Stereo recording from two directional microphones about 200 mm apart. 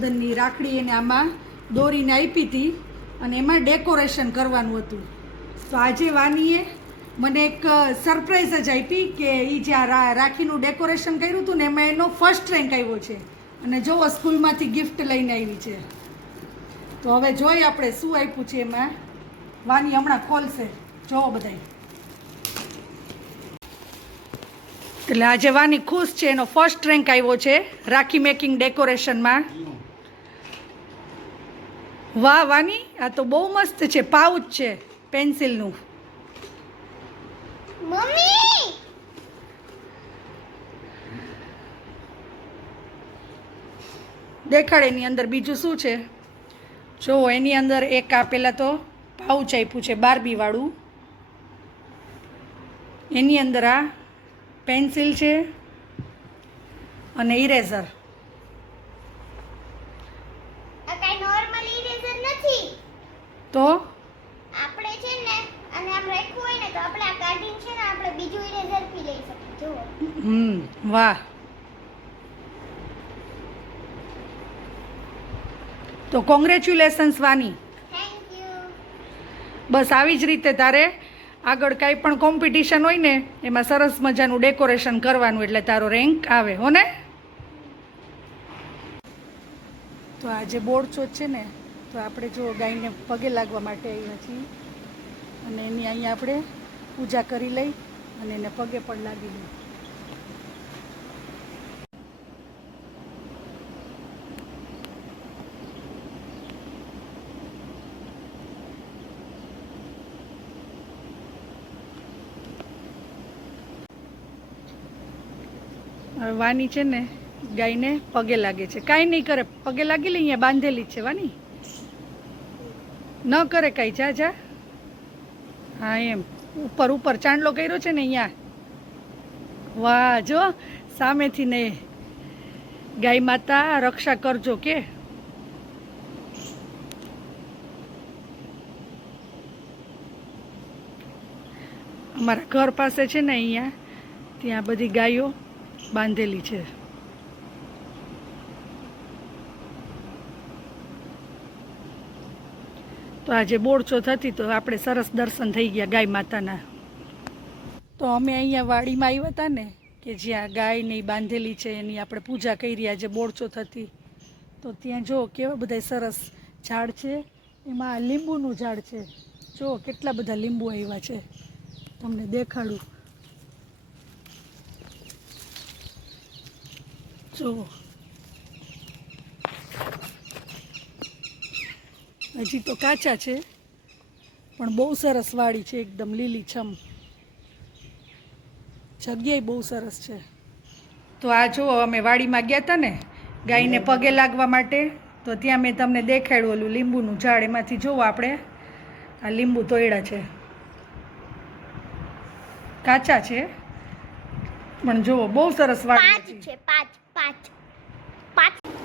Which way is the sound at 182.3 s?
35° right (ahead or behind).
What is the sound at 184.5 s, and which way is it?
Speech, 30° right (ahead or behind).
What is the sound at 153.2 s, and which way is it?
Speech, centre (ahead or behind).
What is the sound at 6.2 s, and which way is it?
A woman's voice, 15° right (ahead or behind).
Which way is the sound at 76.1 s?
10° right (ahead or behind).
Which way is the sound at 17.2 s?
20° right (ahead or behind).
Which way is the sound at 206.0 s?
30° right (ahead or behind).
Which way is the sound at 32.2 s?
10° right (ahead or behind).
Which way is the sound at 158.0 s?
15° right (ahead or behind).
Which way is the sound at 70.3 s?
10° right (ahead or behind).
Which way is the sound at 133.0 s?
Centre (ahead or behind).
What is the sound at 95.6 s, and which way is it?
Speech, 20° right (ahead or behind).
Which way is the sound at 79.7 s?
5° right (ahead or behind).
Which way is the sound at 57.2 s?
10° right (ahead or behind).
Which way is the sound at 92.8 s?
15° right (ahead or behind).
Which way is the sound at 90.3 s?
15° right (ahead or behind).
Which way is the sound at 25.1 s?
5° right (ahead or behind).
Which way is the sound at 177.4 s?
25° right (ahead or behind).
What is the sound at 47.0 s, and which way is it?
A woman's voice, 5° right (ahead or behind).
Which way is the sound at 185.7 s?
15° right (ahead or behind).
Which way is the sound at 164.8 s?
10° right (ahead or behind).